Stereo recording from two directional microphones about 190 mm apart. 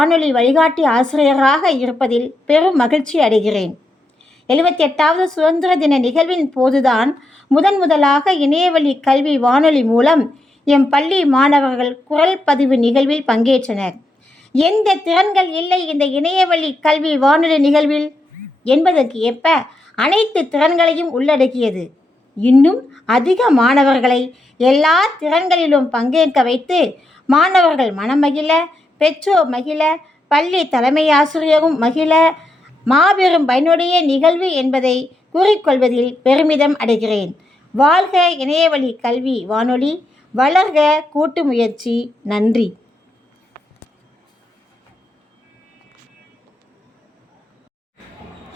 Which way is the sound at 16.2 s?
5° left (ahead or behind).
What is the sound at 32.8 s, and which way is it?
A woman's voice, centre (ahead or behind).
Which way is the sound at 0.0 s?
Centre (ahead or behind).